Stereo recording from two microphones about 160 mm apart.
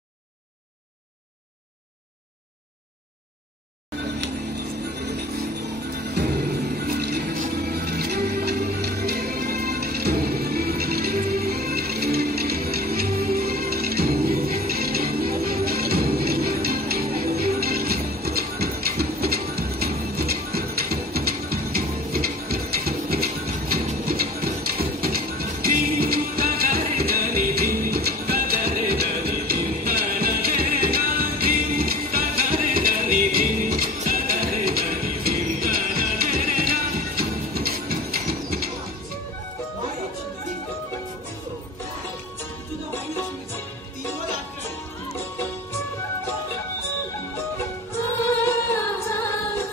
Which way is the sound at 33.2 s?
70° right (ahead or behind).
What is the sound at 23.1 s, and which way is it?
Train, 70° right (ahead or behind).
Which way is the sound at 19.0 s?
75° right (ahead or behind).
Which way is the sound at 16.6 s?
75° right (ahead or behind).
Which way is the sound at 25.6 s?
70° right (ahead or behind).